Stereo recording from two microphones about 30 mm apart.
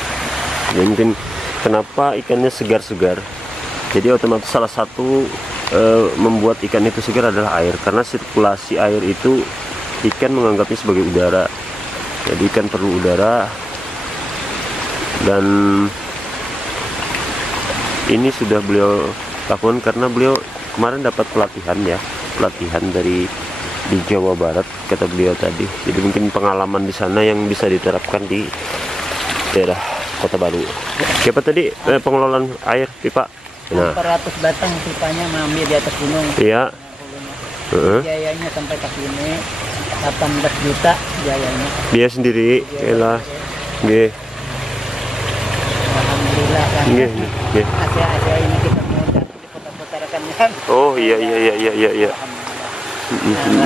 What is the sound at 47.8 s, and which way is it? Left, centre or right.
Speech, centre.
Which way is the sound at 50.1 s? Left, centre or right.
Centre.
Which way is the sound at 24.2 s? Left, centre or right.
Centre.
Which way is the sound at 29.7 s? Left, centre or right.
Centre.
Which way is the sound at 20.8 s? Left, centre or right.
Centre.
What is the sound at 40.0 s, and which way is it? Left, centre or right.
Speech, centre.